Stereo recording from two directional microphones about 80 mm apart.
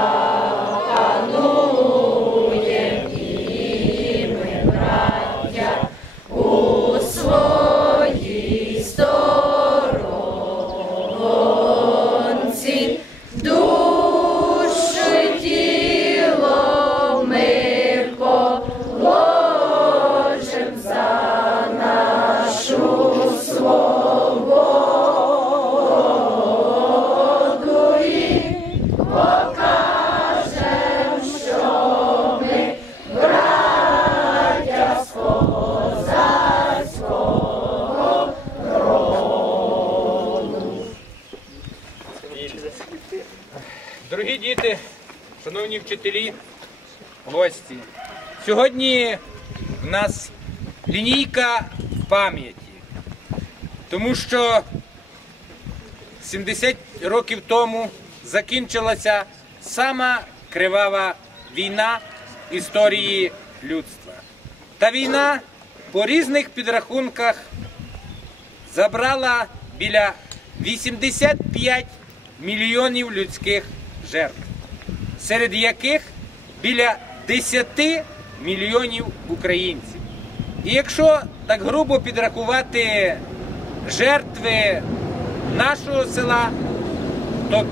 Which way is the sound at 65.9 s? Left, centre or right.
Centre.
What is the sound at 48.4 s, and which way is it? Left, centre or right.
Speech, centre.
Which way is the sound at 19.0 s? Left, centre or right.
Centre.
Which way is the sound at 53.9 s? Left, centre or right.
Centre.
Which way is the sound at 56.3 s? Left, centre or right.
Centre.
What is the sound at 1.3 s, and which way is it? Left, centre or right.
Chant, centre.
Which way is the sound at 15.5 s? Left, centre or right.
Centre.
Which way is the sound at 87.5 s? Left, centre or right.
Centre.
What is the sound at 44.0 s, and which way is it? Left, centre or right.
Speech, centre.